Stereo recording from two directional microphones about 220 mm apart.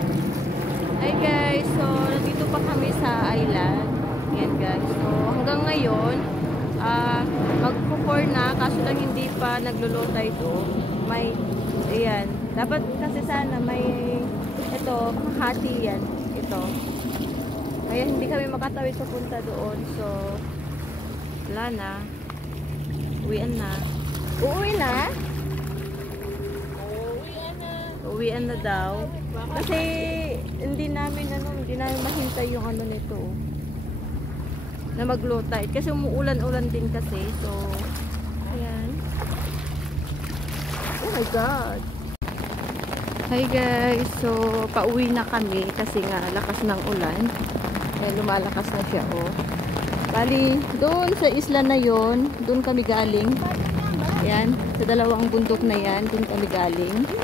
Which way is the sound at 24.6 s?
10° left (ahead or behind).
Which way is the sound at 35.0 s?
5° left (ahead or behind).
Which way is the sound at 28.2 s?
5° left (ahead or behind).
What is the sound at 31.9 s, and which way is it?
Speech, 20° right (ahead or behind).